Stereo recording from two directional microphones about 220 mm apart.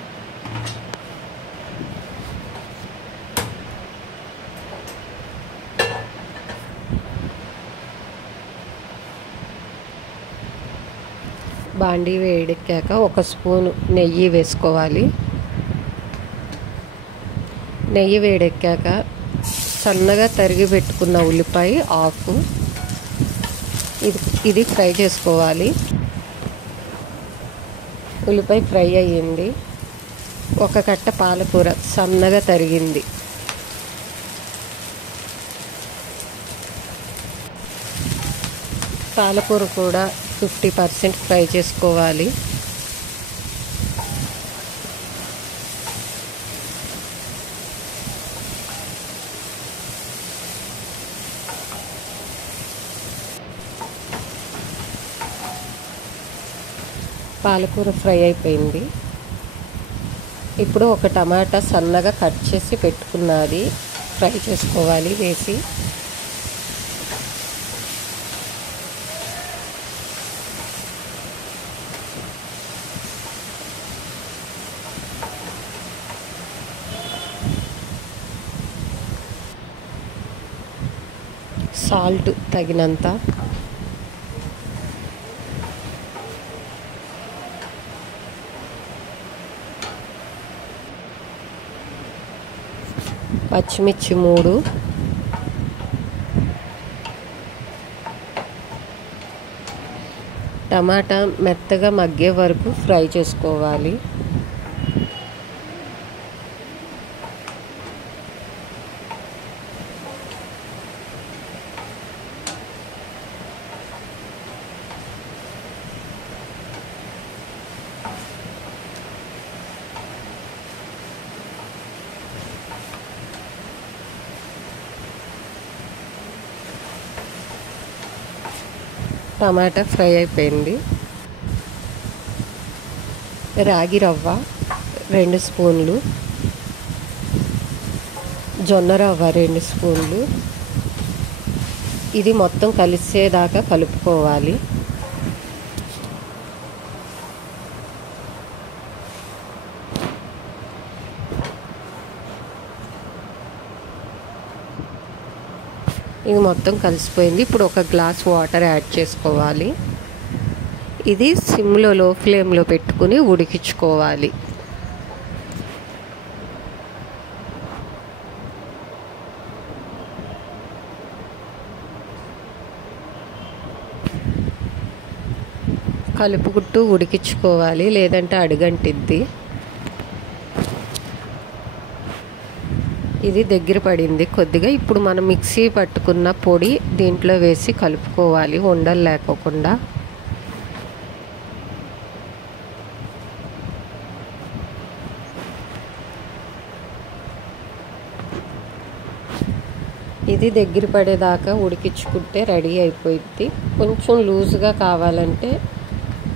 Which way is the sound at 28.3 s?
30° right (ahead or behind).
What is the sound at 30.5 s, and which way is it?
Speech, 35° right (ahead or behind).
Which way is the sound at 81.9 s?
35° right (ahead or behind).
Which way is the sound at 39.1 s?
35° right (ahead or behind).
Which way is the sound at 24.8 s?
35° right (ahead or behind).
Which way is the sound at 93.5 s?
30° right (ahead or behind).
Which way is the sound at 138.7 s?
35° right (ahead or behind).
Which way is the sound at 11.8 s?
35° right (ahead or behind).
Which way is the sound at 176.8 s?
40° right (ahead or behind).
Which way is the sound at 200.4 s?
30° right (ahead or behind).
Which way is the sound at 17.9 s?
35° right (ahead or behind).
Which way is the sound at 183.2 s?
35° right (ahead or behind).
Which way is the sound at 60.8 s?
30° right (ahead or behind).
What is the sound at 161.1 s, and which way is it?
Speech, 45° right (ahead or behind).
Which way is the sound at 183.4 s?
40° right (ahead or behind).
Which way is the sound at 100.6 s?
40° right (ahead or behind).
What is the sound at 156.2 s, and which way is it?
Speech, 35° right (ahead or behind).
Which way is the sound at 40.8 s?
40° right (ahead or behind).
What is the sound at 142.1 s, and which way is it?
Speech, 35° right (ahead or behind).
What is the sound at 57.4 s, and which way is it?
Speech, 35° right (ahead or behind).